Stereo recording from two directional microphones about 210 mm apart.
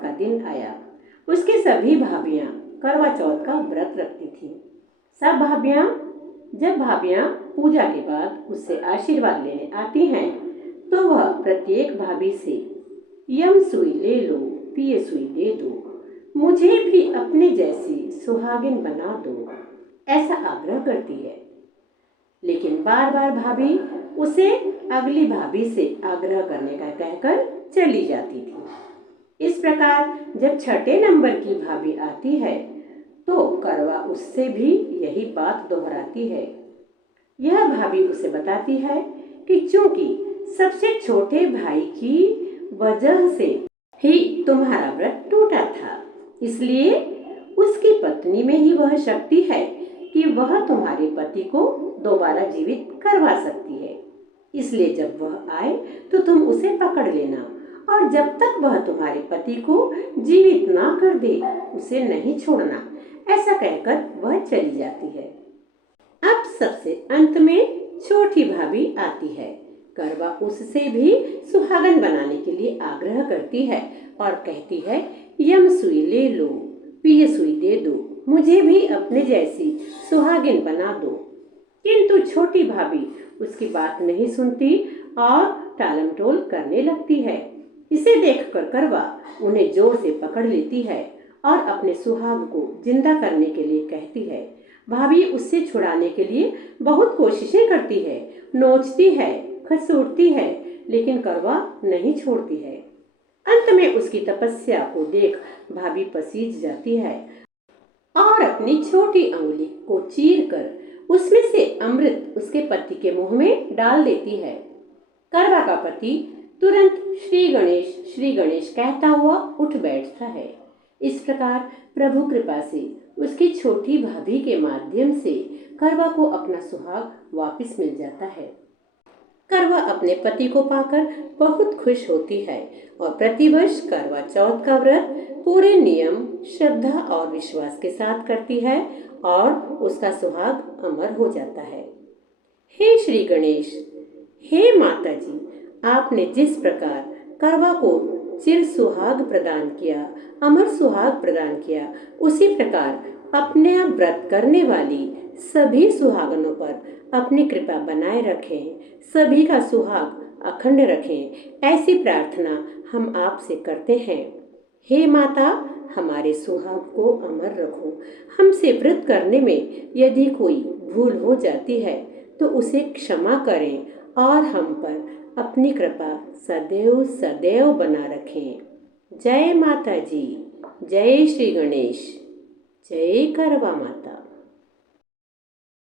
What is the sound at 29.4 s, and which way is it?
A woman's voice, 40° right (ahead or behind).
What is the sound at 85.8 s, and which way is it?
Speech, 45° right (ahead or behind).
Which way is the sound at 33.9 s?
40° right (ahead or behind).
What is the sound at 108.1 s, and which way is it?
A woman's voice, 45° right (ahead or behind).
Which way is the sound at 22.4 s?
40° right (ahead or behind).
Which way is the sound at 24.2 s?
40° right (ahead or behind).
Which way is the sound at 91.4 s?
45° right (ahead or behind).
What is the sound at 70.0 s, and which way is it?
A woman's voice, 40° right (ahead or behind).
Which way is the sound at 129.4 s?
40° right (ahead or behind).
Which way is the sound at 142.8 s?
40° right (ahead or behind).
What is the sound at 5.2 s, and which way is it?
A woman's voice, 40° right (ahead or behind).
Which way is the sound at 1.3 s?
35° right (ahead or behind).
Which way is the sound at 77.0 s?
45° right (ahead or behind).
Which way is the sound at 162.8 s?
40° right (ahead or behind).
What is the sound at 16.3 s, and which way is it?
A woman's voice, 40° right (ahead or behind).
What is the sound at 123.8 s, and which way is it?
A woman's voice, 40° right (ahead or behind).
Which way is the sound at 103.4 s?
45° right (ahead or behind).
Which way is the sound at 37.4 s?
40° right (ahead or behind).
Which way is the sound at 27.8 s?
45° right (ahead or behind).